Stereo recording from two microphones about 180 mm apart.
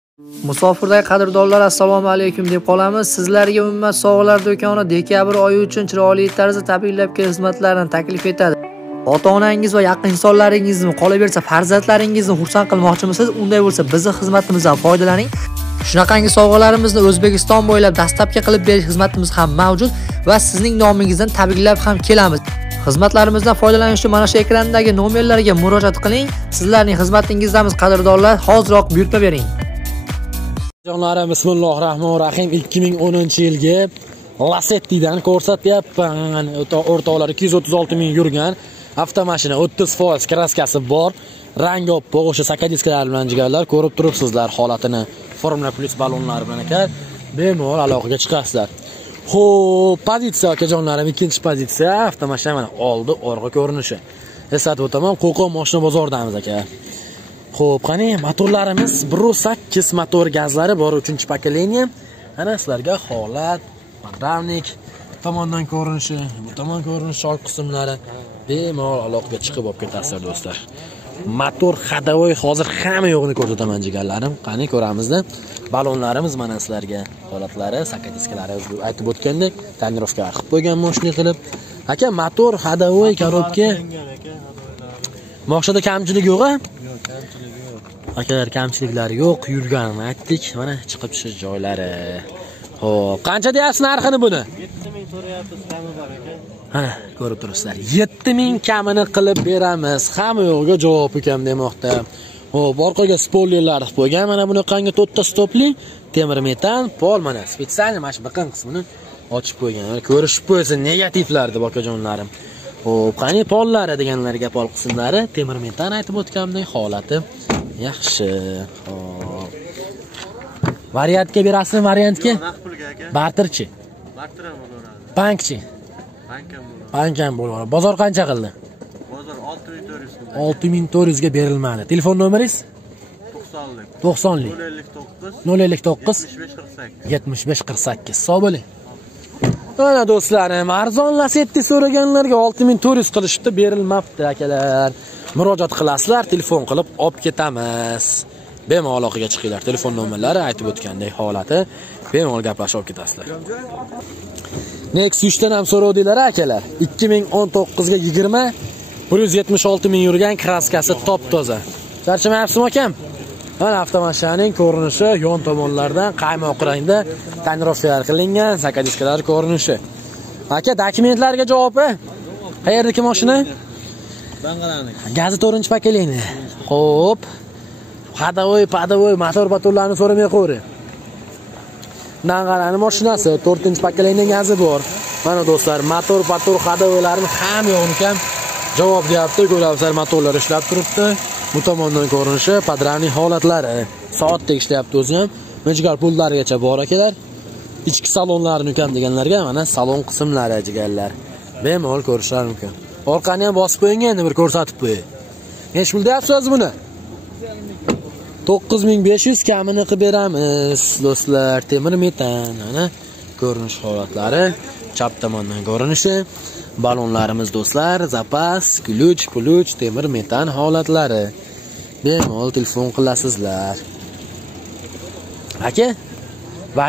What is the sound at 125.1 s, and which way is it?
Speech, centre (ahead or behind).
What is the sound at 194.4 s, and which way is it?
Speech, 25° right (ahead or behind).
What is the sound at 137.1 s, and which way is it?
Speech, 10° right (ahead or behind).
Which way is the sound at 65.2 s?
5° left (ahead or behind).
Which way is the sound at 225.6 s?
Centre (ahead or behind).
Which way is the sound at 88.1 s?
10° right (ahead or behind).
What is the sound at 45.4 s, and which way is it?
Speech, 15° right (ahead or behind).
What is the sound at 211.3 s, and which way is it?
Speech, 20° right (ahead or behind).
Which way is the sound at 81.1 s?
25° right (ahead or behind).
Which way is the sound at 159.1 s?
5° right (ahead or behind).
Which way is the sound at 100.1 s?
40° right (ahead or behind).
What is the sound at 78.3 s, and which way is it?
Speech, 15° right (ahead or behind).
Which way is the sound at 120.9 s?
5° left (ahead or behind).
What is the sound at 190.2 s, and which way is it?
Speech, 15° right (ahead or behind).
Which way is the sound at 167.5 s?
15° right (ahead or behind).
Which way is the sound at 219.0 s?
5° right (ahead or behind).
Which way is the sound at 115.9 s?
25° right (ahead or behind).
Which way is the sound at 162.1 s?
10° left (ahead or behind).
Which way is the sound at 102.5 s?
50° right (ahead or behind).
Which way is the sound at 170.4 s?
20° right (ahead or behind).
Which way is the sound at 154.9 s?
30° right (ahead or behind).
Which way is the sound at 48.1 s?
30° right (ahead or behind).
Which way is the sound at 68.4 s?
30° left (ahead or behind).